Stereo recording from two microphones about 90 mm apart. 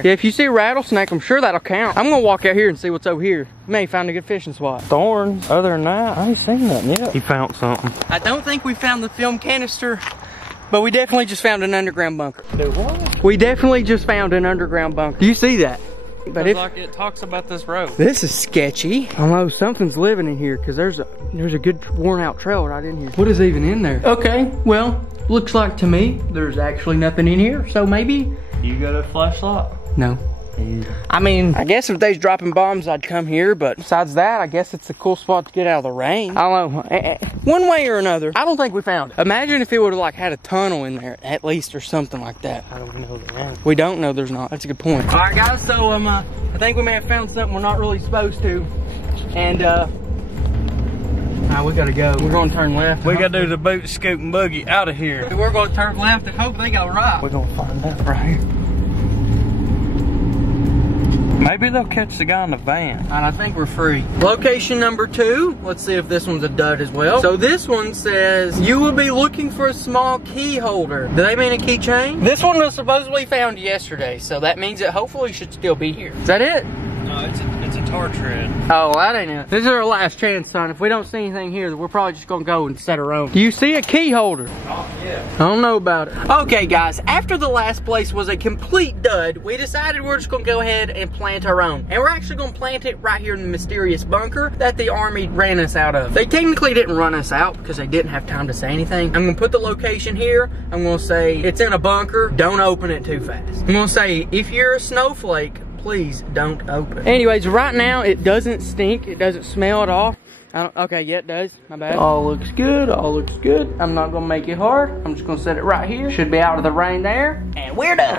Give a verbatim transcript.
Yeah, if you see a rattlesnake, I'm sure that'll count. I'm gonna walk out here and see what's over here. May found a good fishing spot. Thorns. Other than that, I ain't seen nothing yet. He found something. I don't think we found the film canister, but we definitely just found an underground bunker. Dude, what? We definitely just found an underground bunker. Do you see that? But if, like it talks about this road. This is sketchy. I know something's living in here because there's a there's a good worn out trail right in here. What is even in there? Okay, well, looks like to me there's actually nothing in here. So maybe you got a flashlight? No. I mean, I guess if they's dropping bombs, I'd come here, but besides that, I guess it's a cool spot to get out of the rain. I don't know. One way or another, I don't think we found it. Imagine if it would have like had a tunnel in there at least or something like that. I don't know that. We don't know there's not. That's a good point. All right, guys, so um, uh, I think we may have found something we're not really supposed to. And uh, nah, we gotta go. We're gonna turn left. We gotta do the boot, scoot, and buggy out of here. We're gonna turn left and hope they go right. We're gonna find out right here. Maybe they'll catch the guy in the van. And I think we're free. Location number two. Let's see if this one's a dud as well. So this one says, you will be looking for a small key holder. Do they mean a keychain? This one was supposedly found yesterday, so that means it hopefully should still be here. Is that it? No, it's a, it's a tar tread. Oh, well, that ain't it. This is our last chance, son. If we don't see anything here, we're probably just gonna go and set our own. Do you see a key holder? Oh, yeah. I don't know about it. Okay, guys, after the last place was a complete dud, we decided we're just gonna go ahead and plant our own. And we're actually gonna plant it right here in the mysterious bunker that the Army ran us out of. They technically didn't run us out because they didn't have time to say anything. I'm gonna put the location here. I'm gonna say it's in a bunker. Don't open it too fast. I'm gonna say, if you're a snowflake, please don't open it. Anyways, right now it doesn't stink. It doesn't smell at all. I don't, okay, yeah, it does. My bad. All looks good. All looks good. I'm not gonna make it hard. I'm just gonna set it right here. Should be out of the rain there. And we're done.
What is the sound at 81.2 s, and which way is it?
Speech, 15° right (ahead or behind).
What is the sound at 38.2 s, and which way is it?
Speech, 15° left (ahead or behind).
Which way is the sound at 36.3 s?
15° right (ahead or behind).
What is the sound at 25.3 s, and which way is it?
Speech, centre (ahead or behind).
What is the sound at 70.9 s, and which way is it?
Speech, 20° right (ahead or behind).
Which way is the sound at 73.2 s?
10° left (ahead or behind).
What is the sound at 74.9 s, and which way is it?
Speech, 10° right (ahead or behind).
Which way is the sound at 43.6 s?
Centre (ahead or behind).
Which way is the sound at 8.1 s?
15° right (ahead or behind).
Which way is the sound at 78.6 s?
20° right (ahead or behind).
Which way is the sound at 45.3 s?
30° right (ahead or behind).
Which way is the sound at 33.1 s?
15° left (ahead or behind).